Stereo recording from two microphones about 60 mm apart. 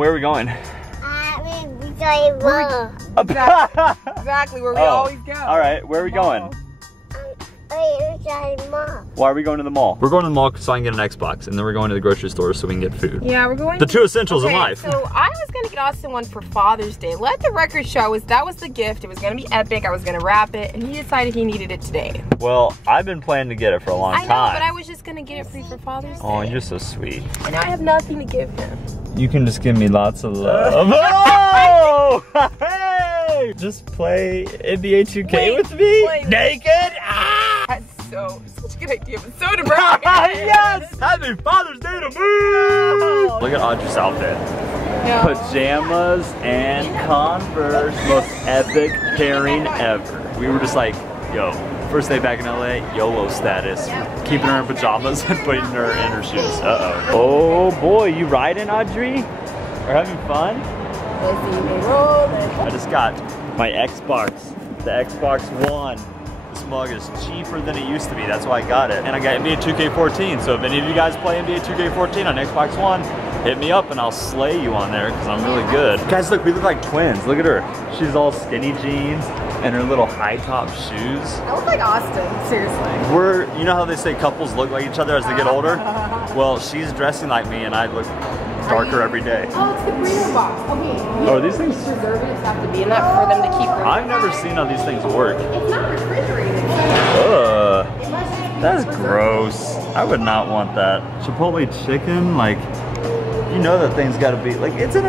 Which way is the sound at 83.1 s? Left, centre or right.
Centre.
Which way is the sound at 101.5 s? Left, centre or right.
Centre.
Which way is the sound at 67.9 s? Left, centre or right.
Centre.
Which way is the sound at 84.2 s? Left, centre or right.
Centre.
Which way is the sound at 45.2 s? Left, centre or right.
Centre.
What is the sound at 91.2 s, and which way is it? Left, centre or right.
Speech, centre.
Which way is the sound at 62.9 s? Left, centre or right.
Centre.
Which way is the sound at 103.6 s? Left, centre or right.
Centre.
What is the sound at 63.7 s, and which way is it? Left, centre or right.
Speech, centre.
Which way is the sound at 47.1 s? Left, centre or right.
Centre.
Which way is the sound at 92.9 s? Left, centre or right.
Centre.